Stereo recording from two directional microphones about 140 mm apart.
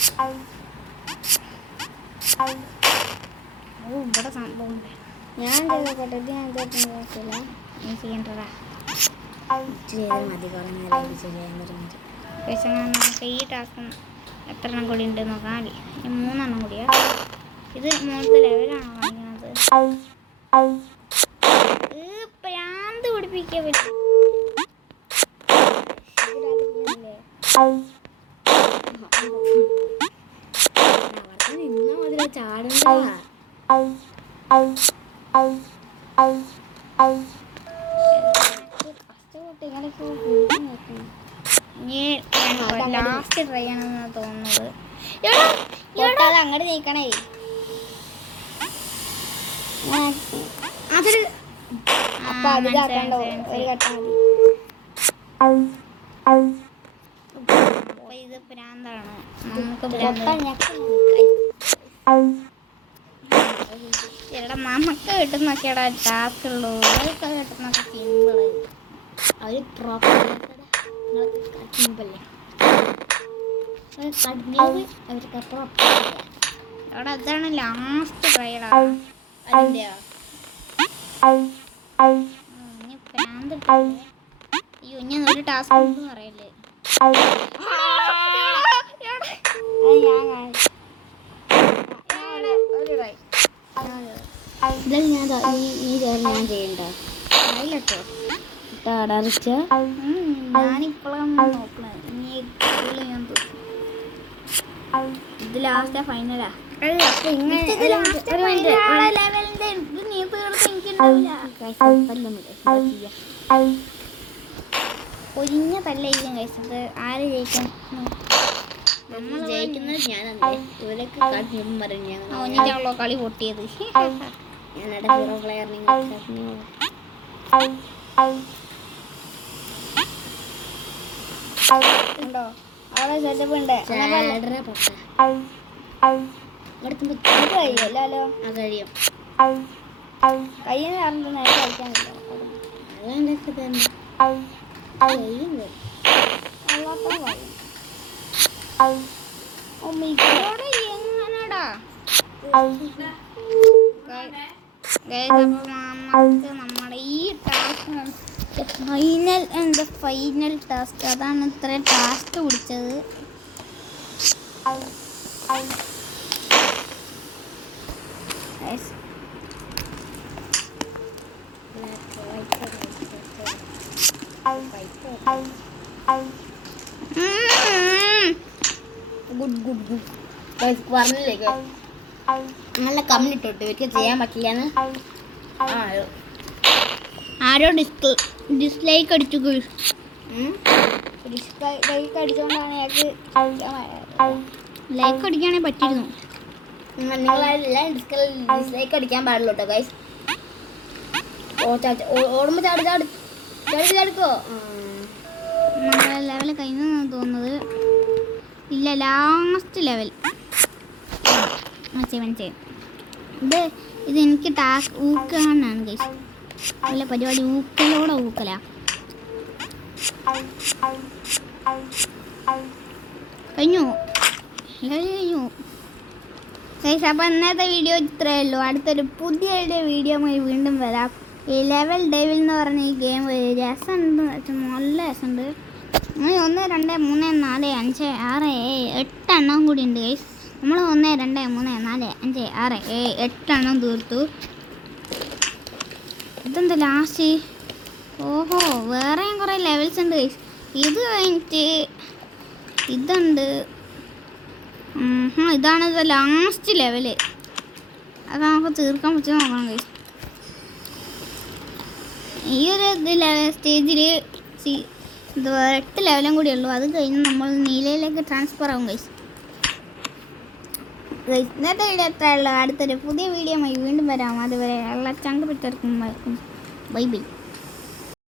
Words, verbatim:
ഇവിടെ സംഭവം ഞാൻ കൊട്ടത്തി നോക്കില്ല നീ ചെയ്യണ്ടടാ ചെയ്താൽ മതി കുറേ നേരം ചെയ്യാൻ പറ്റുന്നത്. പക്ഷേ നമുക്ക് ഈ ടാസ്കും എത്ര എണ്ണം കൂടി ഉണ്ട് നോക്കാം. ഈ മൂന്നെണ്ണം കൂടിയാ. ഇത് മൂന്നത്തെ ലെവലാണോ കാണിക്കുന്നത്? പ്രാന്ത് പിടിപ്പിക്കാൻ പറ്റും. നിന്ന മുതലേ ചാടണ്ട. കഷ്ടപ്പെട്ട് ഇങ്ങനെയൊക്കെ ലാസ്റ്റ് ട്രൈ ആണെന്നാ തോന്നുന്നത്. അങ്ങോട്ട് നീക്കണേ. അതൊരു അപ്പൊ അതിലാക്കണ്ടോ ഒരു ഘട്ടം മതി. ഇത് പ്രാന്താണ്. എടാ നമുക്ക് കിട്ടുന്നൊക്കെടാ ടാസ്ക് ഉള്ളൂ. അതൊക്കെ കിട്ടുന്നൊക്കെ സിമ്പിള്. അവര് പ്രോപ്പർ സിമ്പിളല്ലേ അവർക്ക് അവിടെ. അതാണ് ലാസ്റ്റ് ട്രയൽ. അതിൻ്റെയോ ഇനി പ്രാന്ത് അയ്യോ ഞാൻ ഒരു ടാസ്ക് ഉണ്ടെന്ന് പറയല്ലേ. ഞാൻ നീ ഞാൻ ചെയ്യണ്ട അതിലട്ടോ അടച്ച ഞാനിപ്പോഴാണ് നോക്കണത്. നീ ഞാൻ ഇത് ലാസ്റ്റ് ഫൈനലാ. പൊരിഞ്ഞ തല്ലായിരിക്കും കഴിച്ചത്. ആര് ജയിക്കും? നമ്മൾ ജയിക്കുന്നത് ഞാനല്ലേ. ഇവരൊക്കെ പറഞ്ഞാണല്ലോ കളി പൊട്ടിയത്. ഞാനവിടെ ഹീറോ പ്ലെയർ. ഉണ്ടോ അവിടെ സെറ്റപ്പ് ഉണ്ട്. കഴിയല്ലോ. അത് കഴിയും. കയ്യിൽ നിന്ന് നേരെ കഴിക്കാനില്ല. അതെന്തൊക്കെ തന്നെ എങ്ങനെടാ നമുക്ക് നമ്മുടെ ഈ ടാസ്ക് ഫൈനൽ എന്താ ഫൈനൽ ടാസ്ക്. അതാണ് ഇത്ര ടാസ്ക് പിടിച്ചത്. ഗുഡ് ഗുഡ് ഗുഡ് പറഞ്ഞില്ലേ നല്ല കമ്മിട്ടോട്ട് ഇവർക്ക് ചെയ്യാൻ പറ്റില്ലാന്ന് ആരോ ഡിസ്ക് ഡിസ്ലൈക്ക് അടിച്ചു. ഡിസ്ലൈക്ക് അടിച്ചുകൊണ്ടാണ് അയാൾക്ക് ലൈക്ക് അടിക്കാണെങ്കിൽ പറ്റിയിരുന്നു. നിങ്ങളെല്ലാം ഡിസ്ലൈക്ക് അടിക്കാൻ പാടില്ല കേട്ടോ ഗൈസ്. ഓടുമ്പോ ചാടി ചാടി ചാടി ചാടിക്കോ. നമ്മളെ ലെവൽ കഴിഞ്ഞെന്നാണ് തോന്നുന്നത്. ഇല്ല ലാസ്റ്റ് ലെവൽ മനസ്സിലായി മനസ്സിലായി. ഇത് ഇത് എനിക്ക് ടാസ്ക് ഊക്കാനാണ് ഗൈസ്. നല്ല പരിപാടി ഊക്കലോടെ ഊക്കലാ. കഴിഞ്ഞു കഴിഞ്ഞു ഗൈസ്. അപ്പോൾ ഇന്നത്തെ വീഡിയോ ഇത്രയേ ഉള്ളൂ. അടുത്തൊരു പുതിയ വീഡിയോ വീണ്ടും വരാം. ഈ ലെവൽ ഡെവിൽ എന്ന് പറഞ്ഞ ഈ ഗെയിം രസമുണ്ട്. നല്ല രസമുണ്ട്. ഒന്ന് രണ്ട് മൂന്ന് നാല് അഞ്ച് ആറ് ഏഴ് എട്ടെണ്ണം കൂടി ഉണ്ട് ഗൈസ്. നമ്മൾ ഒന്ന് രണ്ട് മൂന്ന് നാല് അഞ്ച് ആറ് ഏഴ് എട്ടെണ്ണം തീർത്തു. ഇതെന്താ ലാസ്റ്റ്? ഓഹോ വേറെയും കുറേ ലെവൽസ് ഉണ്ട് ഗൈസ്. ഇത് കഴിഞ്ഞിട്ട് ഇതുണ്ട്. ഇതാണ് ഇത് ലാസ്റ്റ് ലെവല്. അത് നമുക്ക് തീർക്കാൻ പറ്റുമോ നോക്കണം ഗൈസ്. ഈ ഒരു ഇത് ലെവൽ സ്റ്റേജിൽ സി ഇത് എട്ട് ലെവലും കൂടി ഉള്ളൂ. അത് കഴിഞ്ഞ് നമ്മൾ നീലയിലേക്ക് ട്രാൻസ്ഫർ ആവും ഗൈസ്. ഇന്നത്തെ വീഡിയോ എത്ര ഉള്ളൂ. അടുത്തൊരു പുതിയ വീഡിയോ വീണ്ടും വരാം. അതുവരെ എല്ലാ ചങ്ക് പിറ്റർക്കും ബൈ ബൈ.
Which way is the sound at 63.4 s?
10° left (ahead or behind).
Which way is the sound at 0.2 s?
5° left (ahead or behind).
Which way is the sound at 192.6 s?
35° left (ahead or behind).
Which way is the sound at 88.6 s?
5° left (ahead or behind).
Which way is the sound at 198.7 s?
90° left.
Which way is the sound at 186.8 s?
5° left (ahead or behind).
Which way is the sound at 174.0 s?
5° left (ahead or behind).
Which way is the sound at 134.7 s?
15° left (ahead or behind).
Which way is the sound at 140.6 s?
45° left (ahead or behind).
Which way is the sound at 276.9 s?
5° right (ahead or behind).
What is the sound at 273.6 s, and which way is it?
Speech, 15° left (ahead or behind).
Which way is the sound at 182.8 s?
55° left (ahead or behind).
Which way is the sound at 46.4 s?
40° left (ahead or behind).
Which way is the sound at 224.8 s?
Centre (ahead or behind).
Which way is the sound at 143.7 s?
15° left (ahead or behind).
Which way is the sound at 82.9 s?
10° left (ahead or behind).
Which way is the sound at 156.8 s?
5° left (ahead or behind).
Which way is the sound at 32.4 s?
55° left (ahead or behind).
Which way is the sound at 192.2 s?
55° left (ahead or behind).